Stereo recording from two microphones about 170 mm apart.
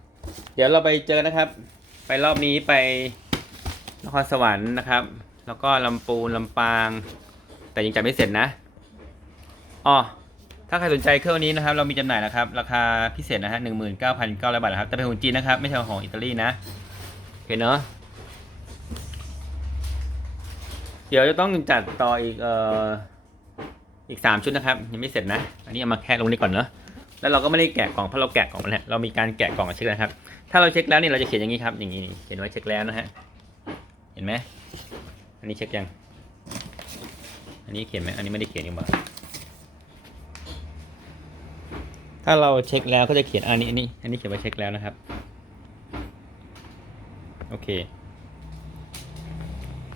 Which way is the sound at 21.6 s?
10° right (ahead or behind).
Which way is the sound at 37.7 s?
5° left (ahead or behind).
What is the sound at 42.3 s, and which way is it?
Speech, 25° right (ahead or behind).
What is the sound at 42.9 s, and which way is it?
Speech, 50° right (ahead or behind).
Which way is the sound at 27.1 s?
15° right (ahead or behind).